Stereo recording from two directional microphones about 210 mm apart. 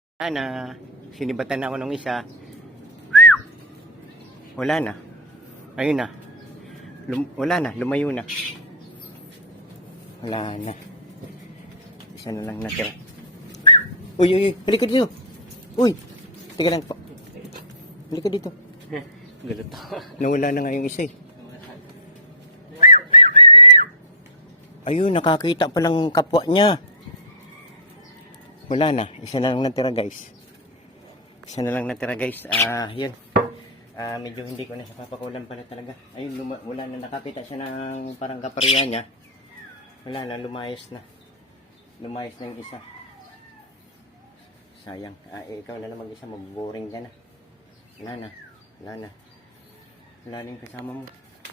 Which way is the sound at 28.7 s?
25° left (ahead or behind).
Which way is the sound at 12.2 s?
15° left (ahead or behind).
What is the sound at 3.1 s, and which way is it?
Whistling, 5° left (ahead or behind).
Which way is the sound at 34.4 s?
20° left (ahead or behind).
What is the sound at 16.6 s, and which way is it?
Speech, 20° left (ahead or behind).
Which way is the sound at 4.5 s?
Centre (ahead or behind).